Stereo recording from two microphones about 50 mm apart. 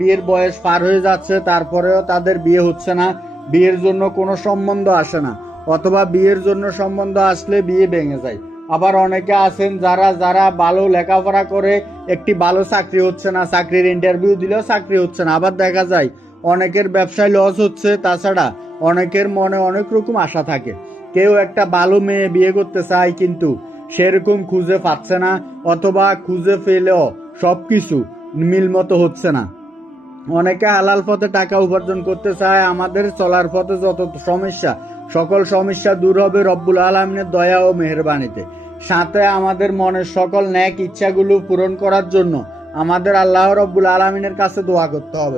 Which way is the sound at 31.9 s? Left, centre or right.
Right.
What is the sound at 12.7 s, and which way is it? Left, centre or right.
A man's voice, right.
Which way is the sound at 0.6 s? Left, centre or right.
Right.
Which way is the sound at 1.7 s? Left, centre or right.
Right.